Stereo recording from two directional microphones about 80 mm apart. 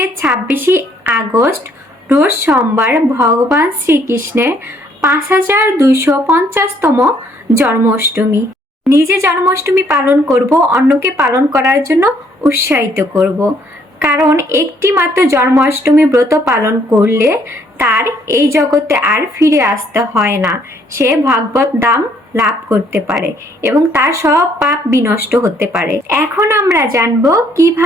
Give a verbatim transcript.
ছাব্বিশে আগস্ট রোজ সোমবার ভগবান শ্রীকৃষ্ণের পাঁচ হাজার দুইশো পঞ্চাশতম জন্মাষ্টমী। নিজে জন্মাষ্টমী পালন করব, অন্যকে পালন করার জন্য উৎসাহিত করব, কারণ একটি মাত্র জন্মাষ্টমী ব্রত পালন করলে তার এই জগতে আর ফিরে আসতে হয় না, সে ভাগবত ধাম লাভ করতে পারে এবং তার সব পাপ বিনষ্ট হতে পারে। এখন আমরা জানবো কিভাবে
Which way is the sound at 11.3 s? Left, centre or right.
Right.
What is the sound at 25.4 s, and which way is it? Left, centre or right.
A woman's voice, right.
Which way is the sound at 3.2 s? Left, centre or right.
Right.